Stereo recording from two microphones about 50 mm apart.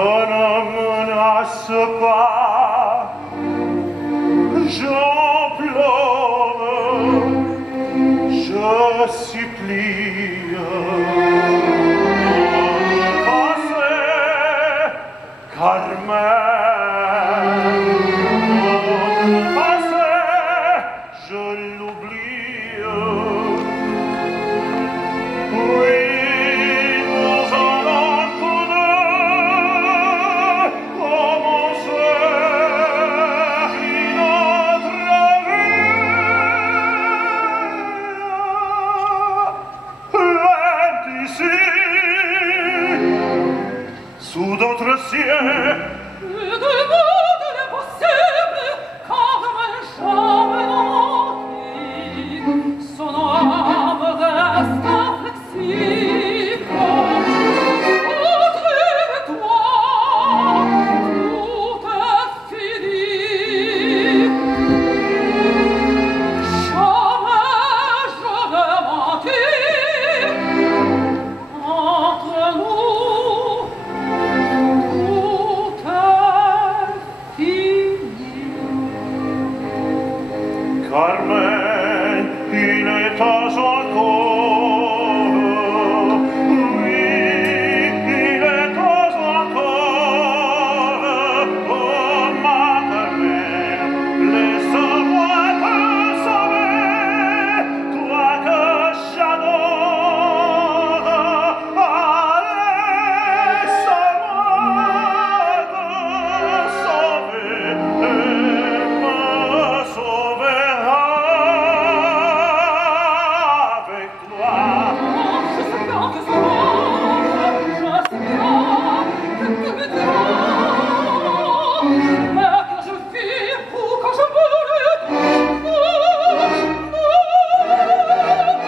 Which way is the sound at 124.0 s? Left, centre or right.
Centre.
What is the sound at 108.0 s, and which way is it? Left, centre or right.
Music, centre.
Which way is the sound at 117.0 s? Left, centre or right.
Right.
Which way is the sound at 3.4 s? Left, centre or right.
Centre.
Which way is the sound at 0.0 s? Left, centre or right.
Right.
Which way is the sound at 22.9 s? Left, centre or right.
Centre.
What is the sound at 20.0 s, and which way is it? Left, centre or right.
Music, centre.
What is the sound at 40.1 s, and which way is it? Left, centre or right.
Music, centre.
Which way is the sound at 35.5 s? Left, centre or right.
Right.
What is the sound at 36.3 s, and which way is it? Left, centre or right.
Music, centre.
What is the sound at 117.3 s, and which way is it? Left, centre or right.
Opera, centre.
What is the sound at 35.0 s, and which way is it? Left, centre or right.
Yodeling, right.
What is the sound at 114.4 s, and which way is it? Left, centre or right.
Opera, centre.